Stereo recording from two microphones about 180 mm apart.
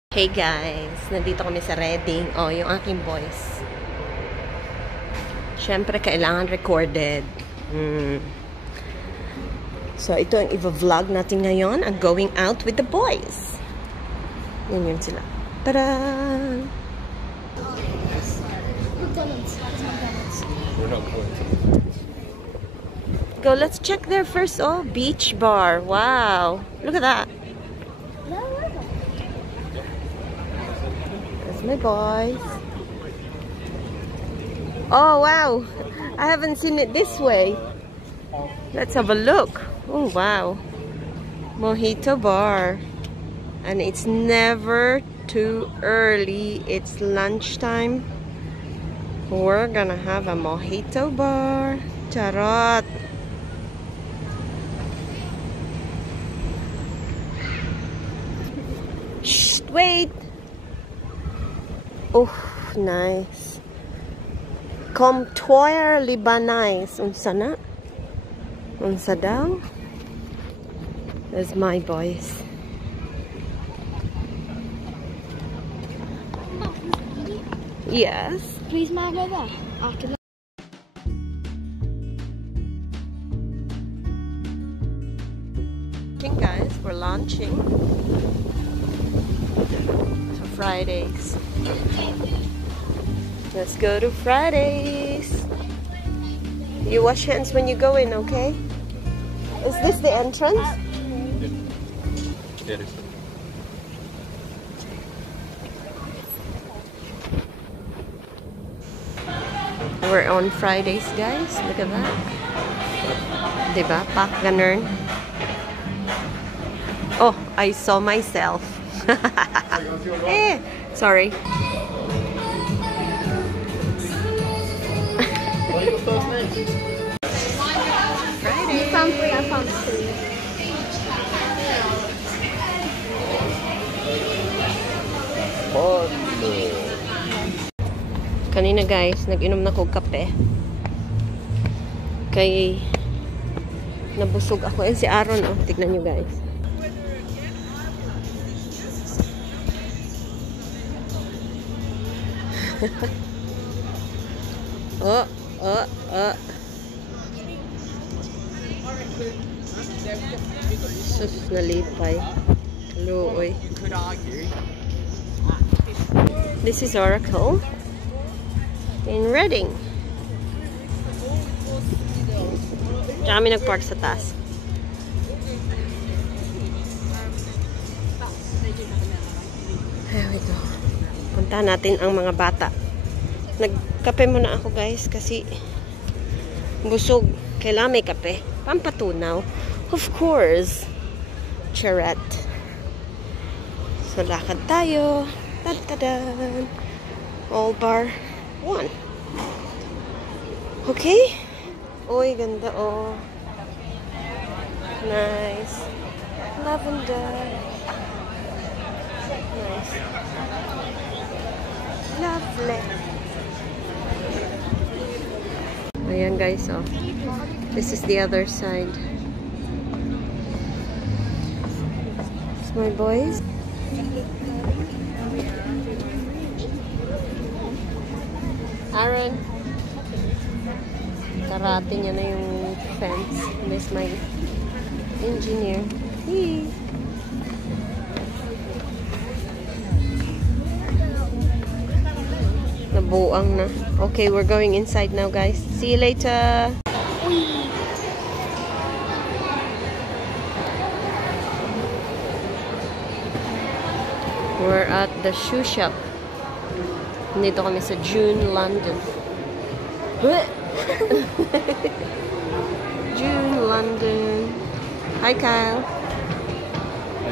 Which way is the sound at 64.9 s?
20° left (ahead or behind).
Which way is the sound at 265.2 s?
15° right (ahead or behind).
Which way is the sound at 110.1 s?
Centre (ahead or behind).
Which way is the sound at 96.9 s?
10° left (ahead or behind).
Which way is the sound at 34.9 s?
20° left (ahead or behind).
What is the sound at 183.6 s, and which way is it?
Speech, 5° left (ahead or behind).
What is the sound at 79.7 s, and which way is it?
Speech, 45° right (ahead or behind).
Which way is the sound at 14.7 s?
15° left (ahead or behind).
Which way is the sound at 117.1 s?
Centre (ahead or behind).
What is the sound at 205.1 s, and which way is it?
A man's voice, 5° right (ahead or behind).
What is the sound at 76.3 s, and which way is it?
Run, centre (ahead or behind).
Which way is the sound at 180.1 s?
15° left (ahead or behind).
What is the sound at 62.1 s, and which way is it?
A woman's voice, 20° left (ahead or behind).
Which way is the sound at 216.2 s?
10° right (ahead or behind).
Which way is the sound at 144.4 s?
15° left (ahead or behind).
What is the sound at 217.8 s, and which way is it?
Speech, 5° right (ahead or behind).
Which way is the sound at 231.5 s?
20° right (ahead or behind).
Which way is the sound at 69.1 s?
10° left (ahead or behind).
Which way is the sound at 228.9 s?
30° right (ahead or behind).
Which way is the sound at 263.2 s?
15° right (ahead or behind).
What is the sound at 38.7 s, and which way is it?
Speech, 10° left (ahead or behind).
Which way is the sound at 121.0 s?
15° right (ahead or behind).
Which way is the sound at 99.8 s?
20° left (ahead or behind).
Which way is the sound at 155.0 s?
35° right (ahead or behind).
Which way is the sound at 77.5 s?
10° right (ahead or behind).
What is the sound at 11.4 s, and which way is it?
A woman's voice, centre (ahead or behind).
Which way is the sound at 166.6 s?
10° left (ahead or behind).